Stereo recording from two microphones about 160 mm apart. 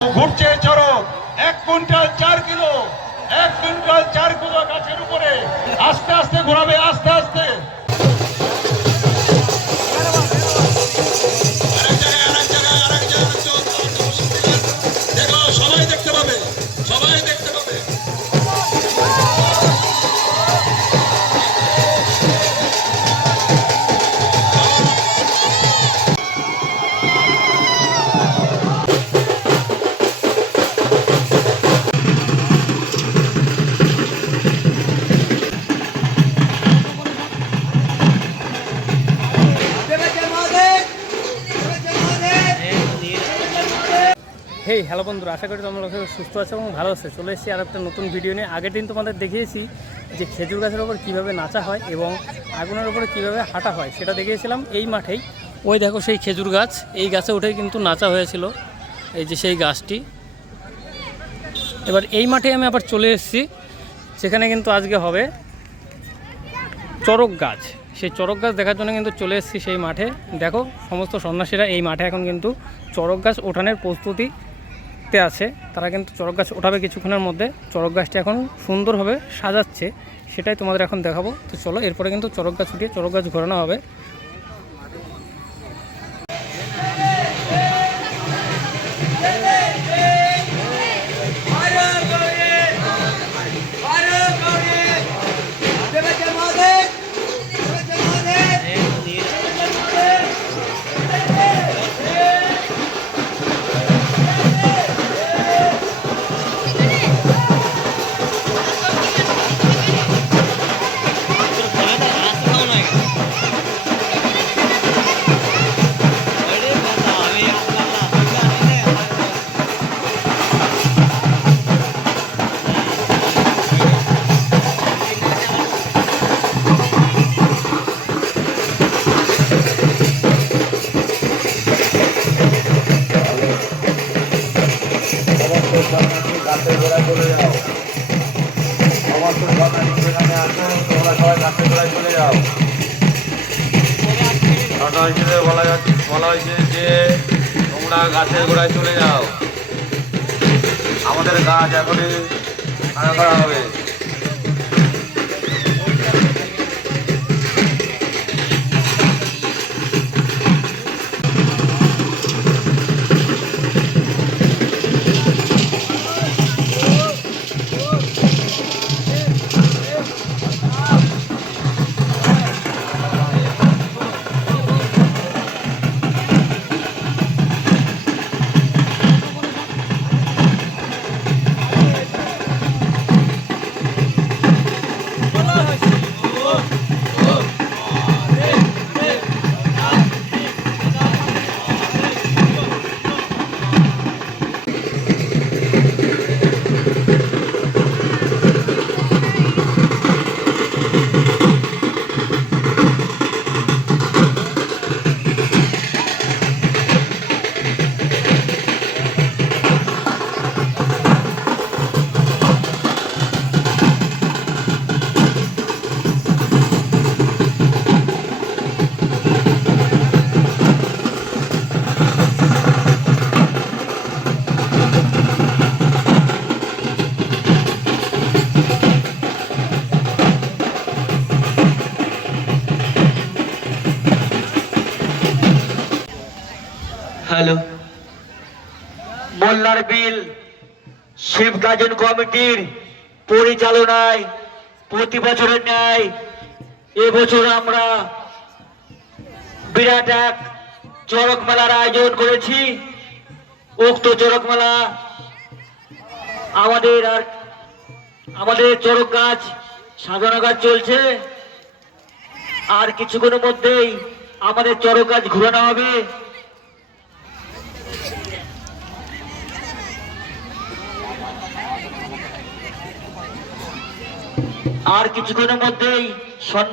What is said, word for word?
ঘুরছে চড়ক এক কুইন্টাল চার কিলো এক কুইন্টাল চার কিলো গাছের উপরে আস্তে আস্তে ঘোরাবে আস্তে আস্তে সবাই দেখতে পাবে সবাই দেখতে পাবে হেই হ্যালো বন্ধুরা, আশা করি তোমরা সুস্থ আছো এবং ভালো আছে। চলে এসেছি আর একটা নতুন ভিডিও নিয়ে। আগের দিন তোমাদের দেখিয়েছি যে খেজুর গাছের ওপর কীভাবে নাচা হয় এবং আগুনের ওপরে কীভাবে হাঁটা হয় সেটা দেখিয়েছিলাম এই মাঠেই। ওই দেখো সেই খেজুর গাছ, এই গাছে উঠেই কিন্তু নাচা হয়েছিল, এই যে সেই গাছটি। এবার এই মাঠে আমি আবার চলে এসেছি, সেখানে কিন্তু আজকে হবে চড়ক গাছ। সেই চড়ক গাছ দেখার জন্য কিন্তু চলে এসেছি সেই মাঠে। দেখো সমস্ত সন্ন্যাসীরা এই মাঠে এখন কিন্তু চড়ক গাছ ওঠানোর প্রস্তুতি আছে, তারা কিন্তু চড়ক গাছ ওঠাবে কিছুক্ষণের মধ্যে। চড়ক গাছটি এখন সুন্দরভাবে সাজাচ্ছে, সেটাই তোমাদের এখন দেখাবো। তো চলো, এরপরে কিন্তু চড়ক গাছ উঠিয়ে চড়ক গাছ ঘোরানো হবে। বলা হয়েছে যে তোমরা গাছের গোড়ায় চলে যাও, আমাদের গাছ এখনই খাড়া করা হবে। হ্যালো, মোল্লার বিল শিব গাজন কমিটির পরিচালনায় প্রতি বছরের ন্যায় এবছর আমরা বিরাট এক চড়ক মেলার আয়োজন করেছি। উক্ত চড়ক মেলা আমাদের আর আমাদের চড়ক গাছ সাজানো গাছ চলছে, আর কিছুক্ষণের মধ্যেই আমাদের চড়ক গাছ ঘোরানো হবে। আর কিছুক্ষণের মধ্যেই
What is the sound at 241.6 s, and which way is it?
A man's voice, 70° left (ahead or behind).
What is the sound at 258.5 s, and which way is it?
A man's voice, 35° left (ahead or behind).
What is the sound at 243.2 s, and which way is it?
A man's voice, 65° left (ahead or behind).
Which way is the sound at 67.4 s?
5° right (ahead or behind).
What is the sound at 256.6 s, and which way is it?
A man's voice, 35° left (ahead or behind).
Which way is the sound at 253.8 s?
35° left (ahead or behind).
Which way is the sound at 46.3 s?
15° left (ahead or behind).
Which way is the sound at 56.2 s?
5° left (ahead or behind).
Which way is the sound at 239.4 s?
30° left (ahead or behind).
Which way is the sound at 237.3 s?
40° left (ahead or behind).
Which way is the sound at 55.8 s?
30° left (ahead or behind).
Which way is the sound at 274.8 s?
40° left (ahead or behind).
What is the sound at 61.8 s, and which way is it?
Speech, 10° right (ahead or behind).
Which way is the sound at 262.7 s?
35° left (ahead or behind).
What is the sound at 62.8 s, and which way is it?
Speech, 35° right (ahead or behind).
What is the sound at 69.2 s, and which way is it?
Speech, centre (ahead or behind).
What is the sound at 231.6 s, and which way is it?
Music, 55° right (ahead or behind).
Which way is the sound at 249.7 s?
35° left (ahead or behind).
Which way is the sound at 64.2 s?
15° right (ahead or behind).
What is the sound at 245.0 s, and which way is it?
A man's voice, 45° left (ahead or behind).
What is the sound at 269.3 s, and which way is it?
Hubbub, 85° left.